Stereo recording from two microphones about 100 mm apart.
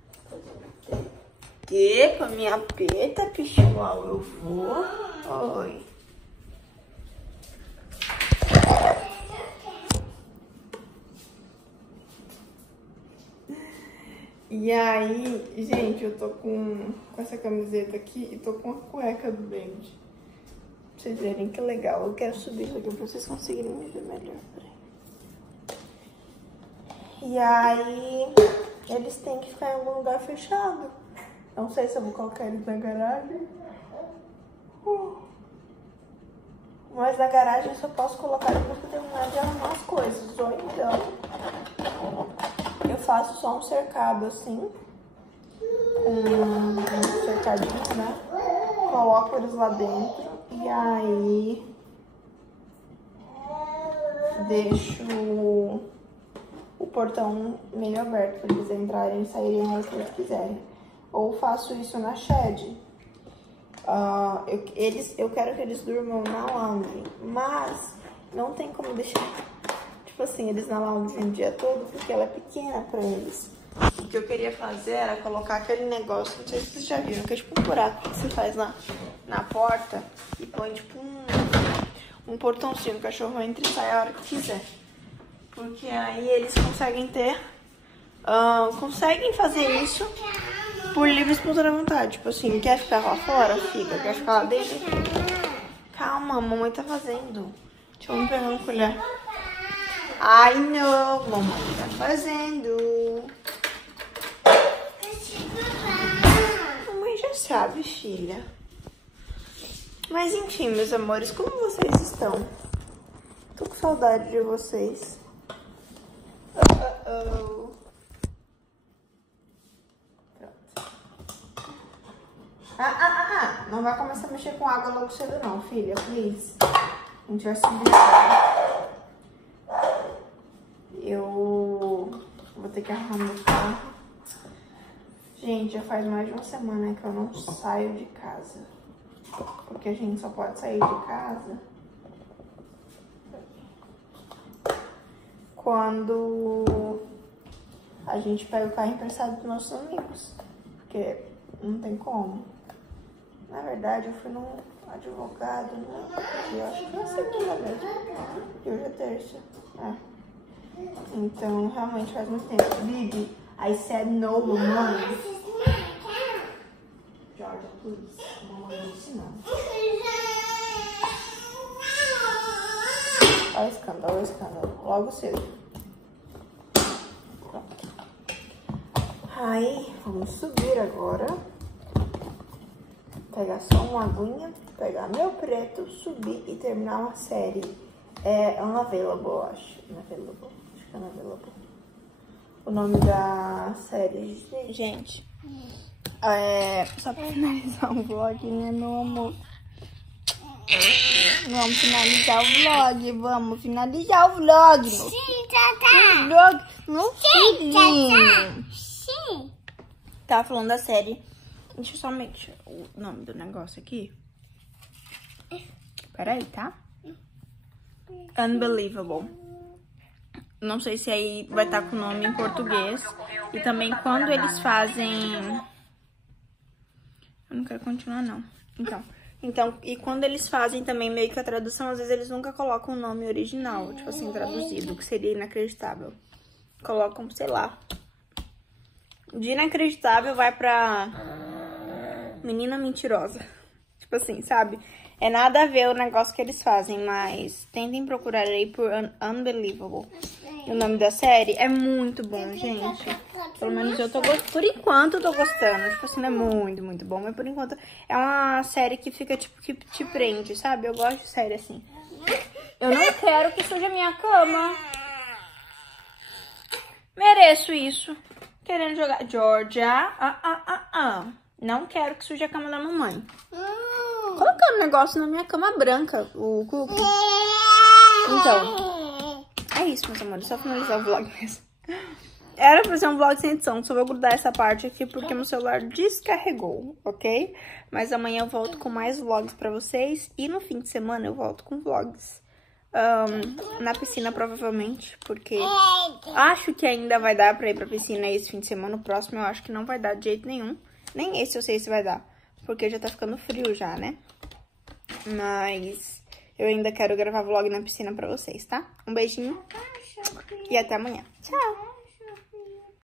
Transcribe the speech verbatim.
Que com a minha preta, pessoal, eu vou. Oi. E aí, gente, eu tô com, com essa camiseta aqui e tô com a cueca do David. Pra vocês verem que legal. Eu quero subir isso aqui pra vocês conseguirem me ver melhor. E aí, eles têm que ficar em algum lugar fechado. Não sei se eu vou colocar eles na garagem. Uh. Mas na garagem eu só posso colocar depois que eu terminar de arrumar as coisas. Ou então, eu faço só um cercado assim. Um, um cercadinho, né? Coloco eles lá dentro. E aí, deixo o portão meio aberto para eles entrarem e saírem a hora que eles quiserem. Ou faço isso na shed. Uh, eu, eles, eu quero que eles durmam na lounge, mas não tem como deixar, tipo assim, eles na lounge o dia todo, porque ela é pequena pra eles. O que eu queria fazer era colocar aquele negócio, não sei se vocês já viram, que é tipo um buraco que você faz na, na porta e põe tipo um, um portãozinho, o cachorro entra e sai a hora que quiser. Porque aí eles conseguem ter, uh, conseguem fazer isso por livre e espontânea vontade. Tipo assim, quer ficar lá fora? Fica. Quer ficar lá dentro? Calma, a mamãe tá fazendo. Deixa eu me pegar uma colher. Ai, não. Mamãe tá fazendo. Mamãe já sabe, filha. Mas enfim, meus amores, como vocês estão? Tô com saudade de vocês. Uh oh. Ah, ah, ah, ah, não vai começar a mexer com água logo cedo não, filha, please. A gente vai subir. Eu vou ter que arrumar meu carro. Gente, já faz mais de uma semana que eu não saio de casa. Porque a gente só pode sair de casa quando a gente pega o carro emprestado dos nossos amigos. Porque não tem como. Na verdade, eu fui num advogado, né? Eu acho que foi a segunda mesmo. E hoje é terça. É. Então, realmente faz muito tempo. Bibi, I said no, mamãe. Georgia, please. Mamãe disse não. Olha o escândalo, olha o escândalo. Logo cedo. Pronto. Aí, vamos subir agora. Pegar só uma aguinha, pegar meu preto, subir e terminar uma série. É Unavailable, acho. Unavailable. Acho que é Unavailable. O nome da série. Gente, é, só pra finalizar o vlog, né, meu amor? Vamos finalizar o vlog, vamos finalizar o vlog. Sim, Tata. O vlog, meu filhinho. Sim. Tava falando da série. Deixa eu só mexer o nome do negócio aqui. Peraí, tá? Unbelievable. Não sei se aí vai estar com o nome em português. E também quando eles fazem... Eu não quero continuar, não. Então, então, e quando eles fazem também meio que a tradução, às vezes eles nunca colocam o nome original, tipo assim, traduzido, que seria inacreditável. Colocam, sei lá. De inacreditável vai pra... Menina mentirosa. Tipo assim, sabe? É nada a ver o negócio que eles fazem, mas tentem procurar aí por un Unbelievable. O nome da série é muito bom, gente. Pelo menos eu tô gostando. Por enquanto eu tô gostando. Tipo assim, não é muito, muito bom. Mas por enquanto é uma série que fica, tipo, que te prende, sabe? Eu gosto de série assim. Eu não quero que seja minha cama. Mereço isso. Querendo jogar. Georgia. Ah, ah, ah, ah. Não quero que suje a cama da mamãe. Colocando um negócio na minha cama branca, o cookie. Então, é isso, meus amores. Só finalizar o vlog mesmo. Era pra ser um vlog sem edição. Só vou grudar essa parte aqui porque meu celular descarregou, ok? Mas amanhã eu volto com mais vlogs pra vocês. E no fim de semana eu volto com vlogs. Um, na piscina, provavelmente, porque acho que ainda vai dar pra ir pra piscina esse fim de semana. O próximo eu acho que não vai dar de jeito nenhum. Nem esse eu sei se vai dar, porque já tá ficando frio já, né? Mas eu ainda quero gravar vlog na piscina pra vocês, tá? Um beijinho e até amanhã. Tchau!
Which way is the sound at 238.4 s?
45° left (ahead or behind).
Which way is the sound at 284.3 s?
20° right (ahead or behind).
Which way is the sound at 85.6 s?
5° left (ahead or behind).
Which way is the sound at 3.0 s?
20° right (ahead or behind).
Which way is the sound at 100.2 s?
Centre (ahead or behind).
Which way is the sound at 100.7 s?
20° left (ahead or behind).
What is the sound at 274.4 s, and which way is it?
A woman's voice, 40° right (ahead or behind).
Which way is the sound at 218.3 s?
25° right (ahead or behind).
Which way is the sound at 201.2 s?
10° left (ahead or behind).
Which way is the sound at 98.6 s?
Centre (ahead or behind).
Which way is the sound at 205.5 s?
90° left.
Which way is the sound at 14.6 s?
10° right (ahead or behind).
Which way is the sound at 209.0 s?
65° left (ahead or behind).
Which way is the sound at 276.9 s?
35° left (ahead or behind).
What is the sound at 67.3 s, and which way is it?
A woman's voice, 15° right (ahead or behind).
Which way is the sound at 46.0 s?
20° left (ahead or behind).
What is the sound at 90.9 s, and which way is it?
A woman's voice, 10° left (ahead or behind).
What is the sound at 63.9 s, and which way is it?
A woman's voice, 10° right (ahead or behind).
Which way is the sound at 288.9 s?
20° right (ahead or behind).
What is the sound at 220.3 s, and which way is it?
A woman's voice, 15° right (ahead or behind).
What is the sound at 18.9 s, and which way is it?
A woman's voice, 10° right (ahead or behind).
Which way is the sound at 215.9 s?
25° right (ahead or behind).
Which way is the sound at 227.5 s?
10° right (ahead or behind).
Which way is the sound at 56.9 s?
15° right (ahead or behind).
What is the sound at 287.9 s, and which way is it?
Speech, 5° right (ahead or behind).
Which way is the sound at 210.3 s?
30° right (ahead or behind).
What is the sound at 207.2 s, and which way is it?
A child's voice, 75° left (ahead or behind).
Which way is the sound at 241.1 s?
60° left (ahead or behind).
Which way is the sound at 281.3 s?
Centre (ahead or behind).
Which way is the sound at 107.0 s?
20° right (ahead or behind).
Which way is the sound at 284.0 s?
Centre (ahead or behind).